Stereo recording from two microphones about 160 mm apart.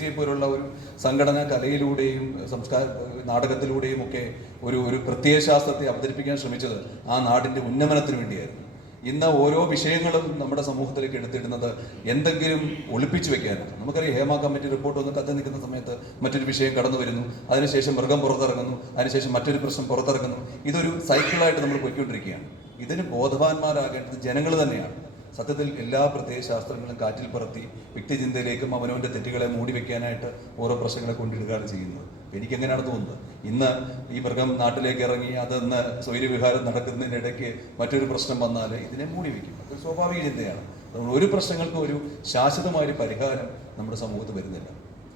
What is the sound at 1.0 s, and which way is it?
A man's voice, 65° left (ahead or behind).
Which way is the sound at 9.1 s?
65° left (ahead or behind).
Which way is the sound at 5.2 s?
65° left (ahead or behind).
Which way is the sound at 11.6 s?
65° left (ahead or behind).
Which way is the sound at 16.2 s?
65° left (ahead or behind).